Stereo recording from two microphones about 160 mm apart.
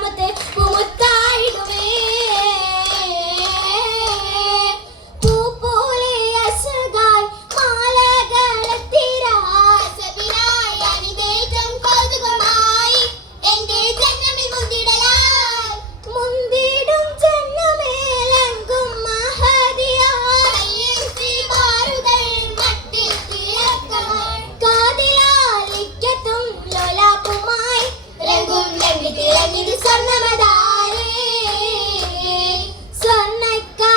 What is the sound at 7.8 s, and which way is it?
Child singing, 25° right (ahead or behind).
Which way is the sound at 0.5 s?
30° right (ahead or behind).